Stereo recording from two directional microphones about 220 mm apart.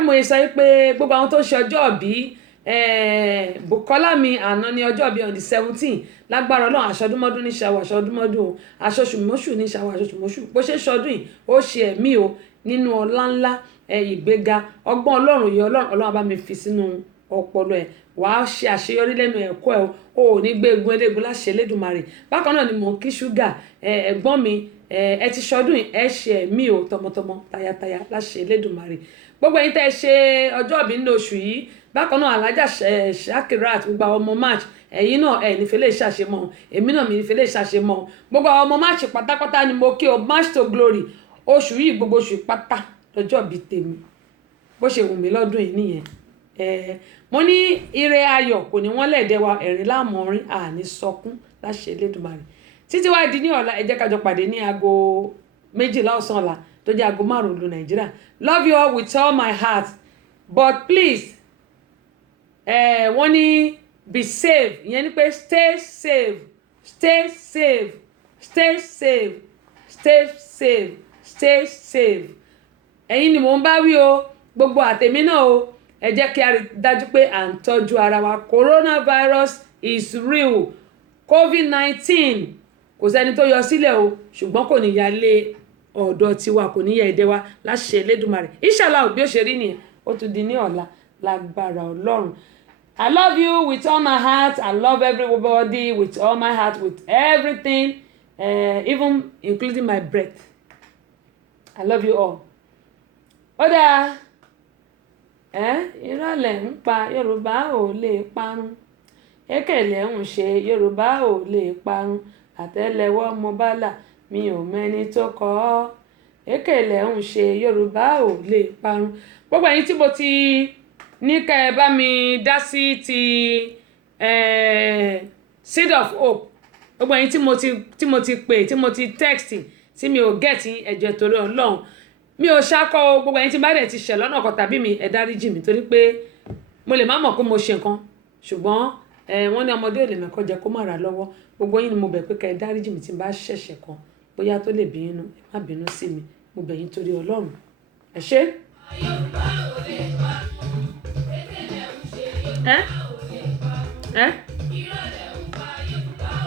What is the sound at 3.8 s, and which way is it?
Speech, 35° right (ahead or behind).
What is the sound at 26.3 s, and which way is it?
Speech, 25° right (ahead or behind).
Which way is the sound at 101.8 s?
25° right (ahead or behind).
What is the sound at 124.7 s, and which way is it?
Speech, 30° right (ahead or behind).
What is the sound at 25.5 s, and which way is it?
Speech, 35° right (ahead or behind).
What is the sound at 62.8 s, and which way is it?
Speech, 35° right (ahead or behind).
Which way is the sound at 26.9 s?
35° right (ahead or behind).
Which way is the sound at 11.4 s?
35° right (ahead or behind).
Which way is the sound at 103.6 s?
25° right (ahead or behind).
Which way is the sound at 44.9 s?
30° right (ahead or behind).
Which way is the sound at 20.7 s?
35° right (ahead or behind).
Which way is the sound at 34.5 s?
20° right (ahead or behind).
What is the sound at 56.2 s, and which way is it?
A man's voice, 25° right (ahead or behind).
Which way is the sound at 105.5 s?
25° right (ahead or behind).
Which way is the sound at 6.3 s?
35° right (ahead or behind).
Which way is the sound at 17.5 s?
30° right (ahead or behind).